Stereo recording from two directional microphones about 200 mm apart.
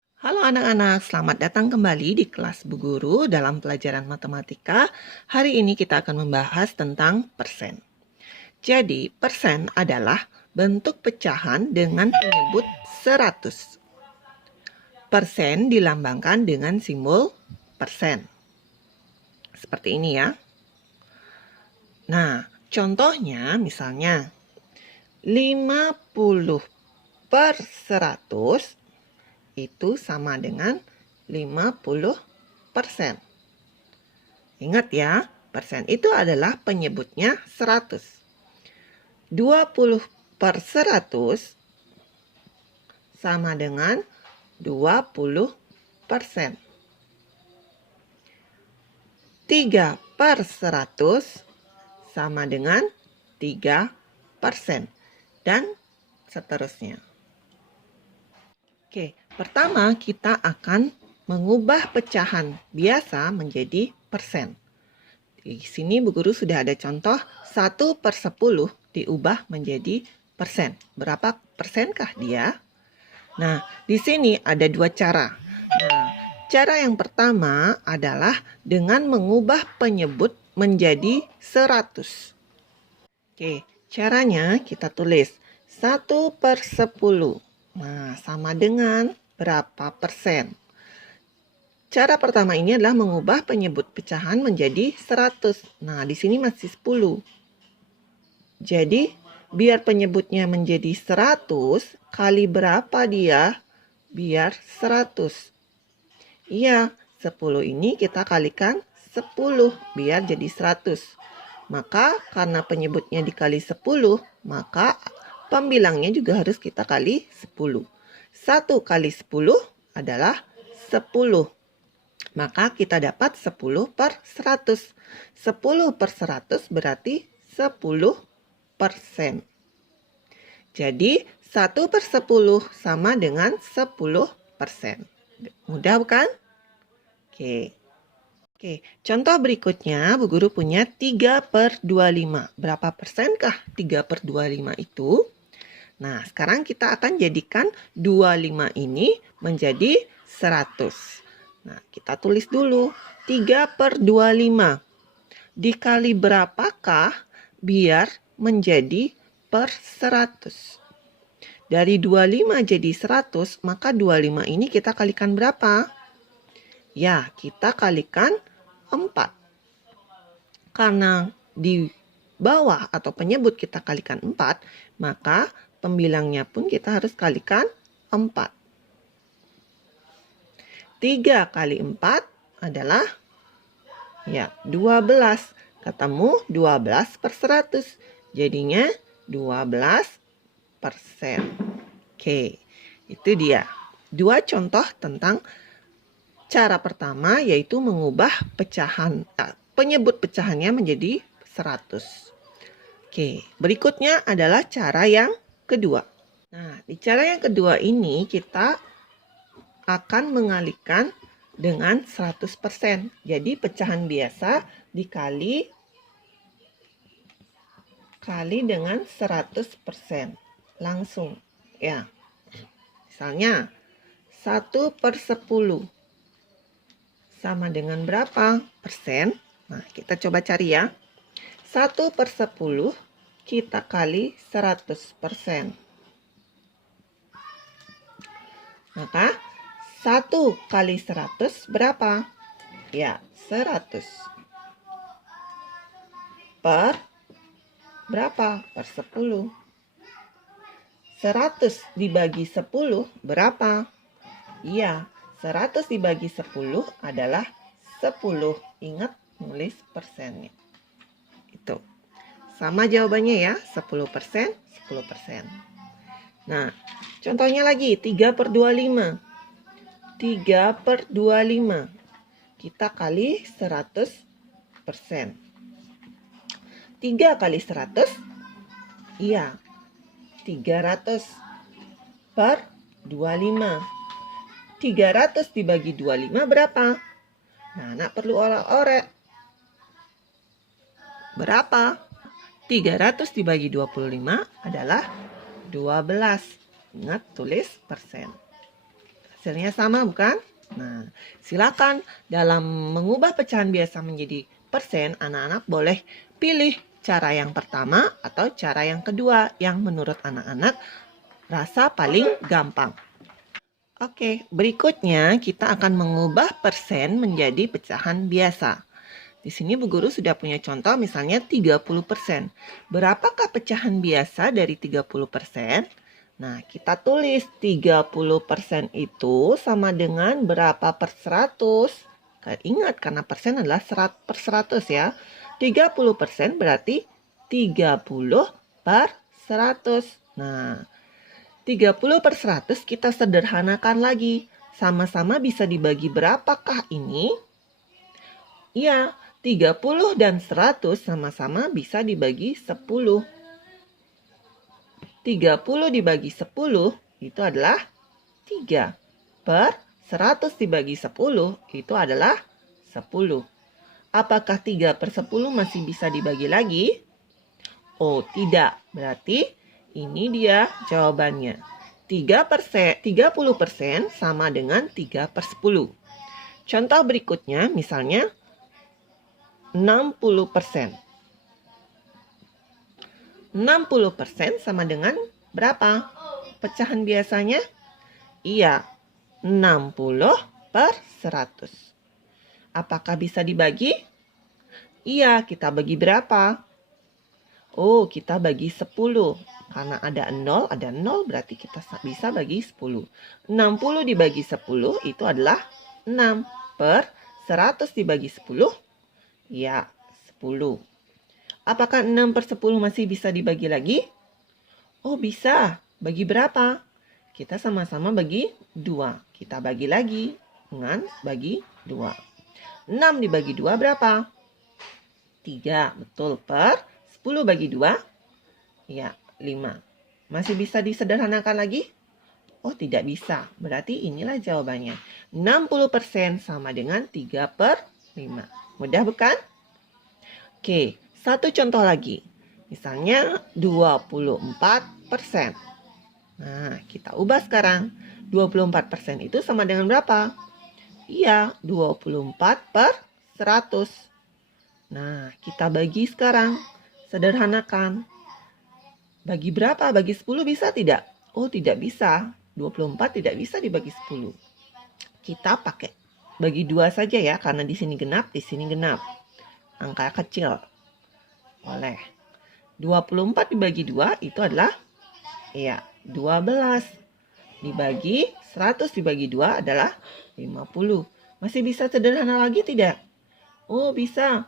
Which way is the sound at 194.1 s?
45° right (ahead or behind).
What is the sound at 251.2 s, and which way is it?
Speech, 45° right (ahead or behind).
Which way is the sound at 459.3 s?
45° right (ahead or behind).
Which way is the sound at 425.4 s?
45° right (ahead or behind).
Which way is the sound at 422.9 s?
45° right (ahead or behind).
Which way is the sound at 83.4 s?
50° right (ahead or behind).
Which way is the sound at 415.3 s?
45° right (ahead or behind).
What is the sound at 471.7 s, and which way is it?
Speech, 50° right (ahead or behind).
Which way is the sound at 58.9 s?
45° right (ahead or behind).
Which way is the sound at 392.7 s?
45° right (ahead or behind).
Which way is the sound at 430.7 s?
45° right (ahead or behind).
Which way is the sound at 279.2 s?
45° right (ahead or behind).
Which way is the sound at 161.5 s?
45° right (ahead or behind).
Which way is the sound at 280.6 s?
45° right (ahead or behind).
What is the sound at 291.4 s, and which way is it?
Speech, 55° right (ahead or behind).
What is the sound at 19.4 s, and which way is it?
Speech, 45° right (ahead or behind).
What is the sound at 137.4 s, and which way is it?
Speech, 45° right (ahead or behind).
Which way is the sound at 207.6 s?
50° right (ahead or behind).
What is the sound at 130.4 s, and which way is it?
Speech, 50° right (ahead or behind).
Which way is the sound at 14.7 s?
50° right (ahead or behind).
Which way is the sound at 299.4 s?
55° right (ahead or behind).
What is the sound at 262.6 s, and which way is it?
Speech, 50° right (ahead or behind).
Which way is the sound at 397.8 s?
40° right (ahead or behind).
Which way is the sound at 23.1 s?
55° right (ahead or behind).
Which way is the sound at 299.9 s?
55° right (ahead or behind).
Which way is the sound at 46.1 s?
50° right (ahead or behind).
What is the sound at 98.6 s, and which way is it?
Speech, 40° right (ahead or behind).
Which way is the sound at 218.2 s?
45° right (ahead or behind).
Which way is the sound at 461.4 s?
45° right (ahead or behind).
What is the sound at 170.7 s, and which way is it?
Speech, 45° right (ahead or behind).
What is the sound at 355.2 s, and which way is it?
A woman's voice, 45° right (ahead or behind).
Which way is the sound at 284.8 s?
45° right (ahead or behind).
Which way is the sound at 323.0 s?
55° right (ahead or behind).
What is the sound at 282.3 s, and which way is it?
Speech, 45° right (ahead or behind).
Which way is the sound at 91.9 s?
45° right (ahead or behind).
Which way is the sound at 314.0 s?
45° right (ahead or behind).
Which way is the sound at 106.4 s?
45° right (ahead or behind).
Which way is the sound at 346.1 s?
45° right (ahead or behind).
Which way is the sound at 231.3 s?
45° right (ahead or behind).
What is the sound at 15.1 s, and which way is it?
Speech, 45° right (ahead or behind).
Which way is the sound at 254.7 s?
45° right (ahead or behind).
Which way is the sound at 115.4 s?
45° right (ahead or behind).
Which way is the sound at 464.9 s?
45° right (ahead or behind).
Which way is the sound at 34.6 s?
50° right (ahead or behind).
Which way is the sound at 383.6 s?
45° right (ahead or behind).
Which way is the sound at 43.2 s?
45° right (ahead or behind).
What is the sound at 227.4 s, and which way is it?
Speech, 45° right (ahead or behind).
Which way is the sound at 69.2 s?
50° right (ahead or behind).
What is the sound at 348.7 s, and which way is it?
A woman's voice, 45° right (ahead or behind).